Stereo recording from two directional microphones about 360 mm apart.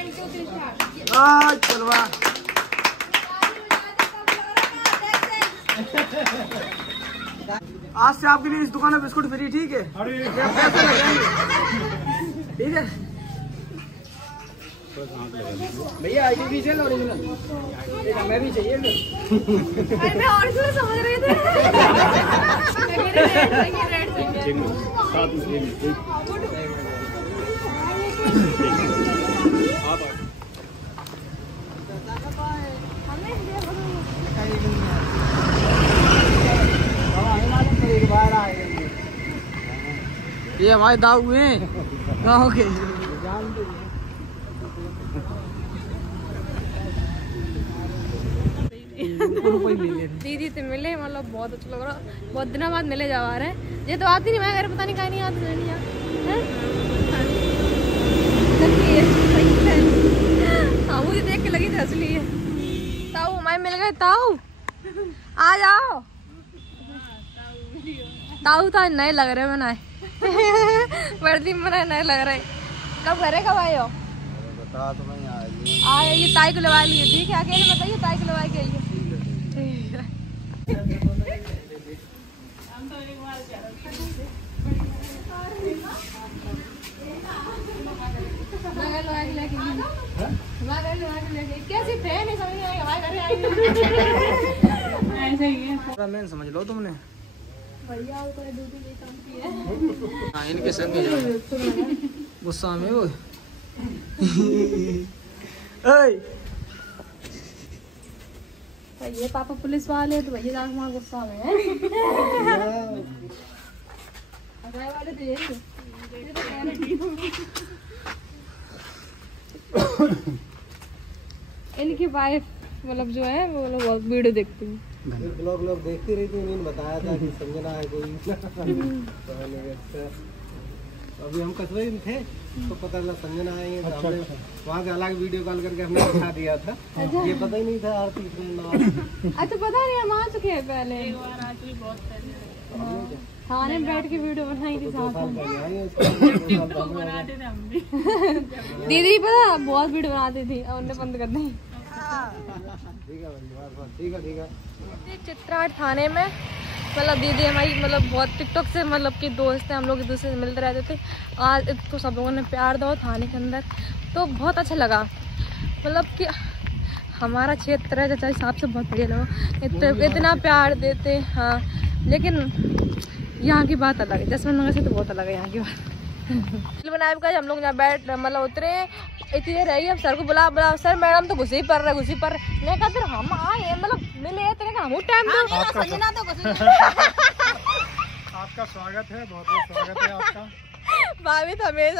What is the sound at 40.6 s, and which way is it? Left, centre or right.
Speech, centre.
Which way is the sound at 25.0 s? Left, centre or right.
Left.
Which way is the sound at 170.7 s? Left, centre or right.
Centre.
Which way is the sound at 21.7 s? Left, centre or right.
Centre.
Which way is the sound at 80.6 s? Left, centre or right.
Left.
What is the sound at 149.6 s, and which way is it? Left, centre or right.
A woman's voice, centre.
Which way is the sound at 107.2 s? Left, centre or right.
Centre.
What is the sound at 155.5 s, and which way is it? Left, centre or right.
Speech, centre.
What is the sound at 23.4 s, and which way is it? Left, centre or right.
Speech, centre.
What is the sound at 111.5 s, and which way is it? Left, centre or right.
Speech, left.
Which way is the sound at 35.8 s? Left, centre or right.
Centre.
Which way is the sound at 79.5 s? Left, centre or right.
Centre.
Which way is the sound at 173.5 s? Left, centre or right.
Centre.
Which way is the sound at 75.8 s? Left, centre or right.
Centre.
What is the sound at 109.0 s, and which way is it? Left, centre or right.
A woman's voice, centre.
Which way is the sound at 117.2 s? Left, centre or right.
Centre.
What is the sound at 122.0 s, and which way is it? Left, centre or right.
Speech, left.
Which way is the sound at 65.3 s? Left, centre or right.
Centre.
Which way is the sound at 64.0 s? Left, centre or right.
Centre.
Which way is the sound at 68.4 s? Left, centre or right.
Centre.